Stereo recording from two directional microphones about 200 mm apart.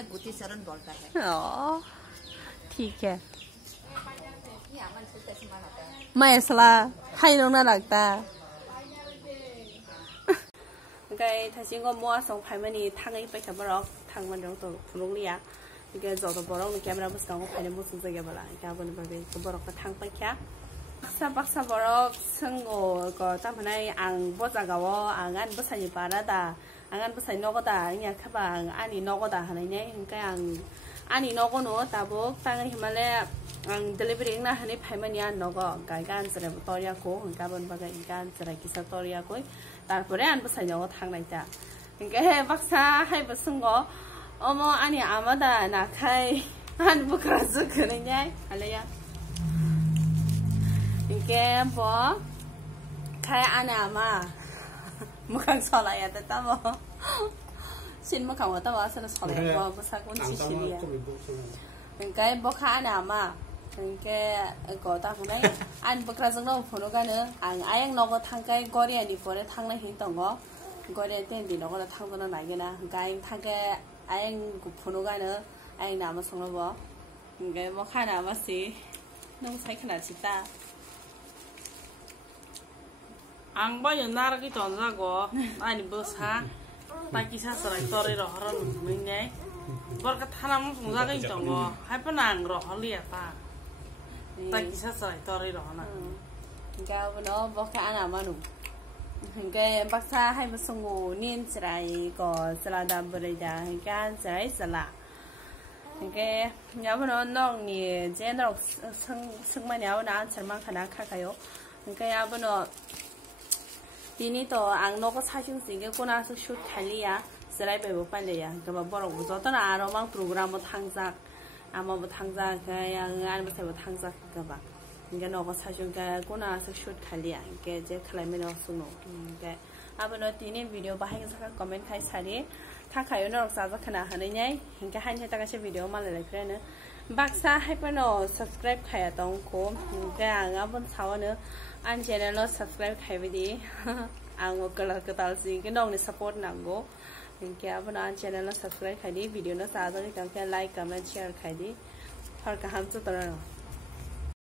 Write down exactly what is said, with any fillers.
बुद्धिशरण बोलता है। ठीक है। मैसला हाइनोना लगता cái thay xin có mua xong phải mấy thằng ấy phải chậm bảo thằng mình đâu tụi lúc đi à cái giờ tụi bảo cái camera bớt xong phải nên bớt xuống cái bảo là cái bên bên tụi bảo cái thằng phải khác sao bác sao bảo xong rồi có tao hôm nay ăn bớt ra gạo ăn ăn bớt xài bà đó ta ăn ăn bớt xài nó có ta nhà các bạn ăn thì nó có ta hồi này cái ăn ăn thì nó có nữa ta bớt tăng cái mà lẽ ăn delivery na hani phải mấy nhà nó có cái cái ăn sẽ là toria cố cái bên bên cái ăn sẽ là cái toria cố তারপরে আনবো সাইনাও থাংনাই তা ইনকে বাক্সা হাইবো संगो अमो आनि आमादा नाखाय आनबो खाजो खरैनाय आलैया इनके बो खाय आना आमा मुखां सलाया ता तामो सिन मुखां वा तावा सन सलाया बो बसाकुन सिसिलिया इनके बो खा आना आमा इनके को ता हुनाय आन बक्रा जोंनो फोनो गानो आं आयं नगो थांगाय गरियानि परे थांनाय हिं दंगो गरिया तेंदि नगो थांबोनो नागिना गाय थांगाय आयं फोनो गानो आयं नामा संनोबो इनके मो खाना मासि नों साइखना सिता आं बायो नारगि तनजागो आनि बोसा ताकिसा सराय तरे रहरन मिनाय बरका थानाम संजागै दंगो हायपना आं रहलिया ता ताकि सासाय तोरी रहना गाव न बका आना मानु हंगे बक्सा हाय बसंगो निन सराय को सला दाम बरेदा हंगा सराय सला हंगे याबनो नंगनि जेनरल सं संमानियाव ना आन्सार मा खाना खाखायो हंगे याबनो दिनि तो आं नगो सासिं सिंगे कोना सु शुट खालिया सराय बेबो पालेया गबा बरक बुजोतना आरो मा प्रोग्राम थांजाक आमाबो थांजाखै आं आंबो साइबो थांजाखैबा इनके नगो साजुंगा कोना से शूट खालिया इनके जे खालायमेनो सुनो इनके आबनो दिनै भिडिअ बाहाय जाका कमेन्ट खाय सारि थाखायो न जाजा खाना हानायनाय इनके हानि तागासे भिडिअ मालायलायफ्रानो बाक्सा हायपनो सब्सक्राइब खाया दंखो इनके आं आबन सावनो आन चेनेल सब्सक्राइब खायबिदि आं गला गतालसि इनके नंनि सपोर्ट नांगौ इनके आबनो आन चेनेल सब्सक्राइब खायदि भिडिअ न जाजा कांके लाइक कमेन्ट शेयर खायदि फरका हामचो तरो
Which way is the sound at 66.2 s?
15° right (ahead or behind).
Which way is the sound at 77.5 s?
30° right (ahead or behind).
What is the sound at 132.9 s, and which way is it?
A woman's voice, 10° right (ahead or behind).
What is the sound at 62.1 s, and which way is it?
A woman's voice, 15° right (ahead or behind).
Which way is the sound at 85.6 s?
5° right (ahead or behind).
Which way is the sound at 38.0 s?
10° right (ahead or behind).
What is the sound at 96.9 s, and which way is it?
Speech, 20° right (ahead or behind).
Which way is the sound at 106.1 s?
10° right (ahead or behind).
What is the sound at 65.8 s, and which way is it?
A woman's voice, 15° right (ahead or behind).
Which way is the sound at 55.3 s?
10° right (ahead or behind).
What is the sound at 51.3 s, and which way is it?
A woman's voice, 10° right (ahead or behind).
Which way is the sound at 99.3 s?
15° right (ahead or behind).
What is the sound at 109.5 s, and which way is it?
A woman's voice, 5° right (ahead or behind).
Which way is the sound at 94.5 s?
15° left (ahead or behind).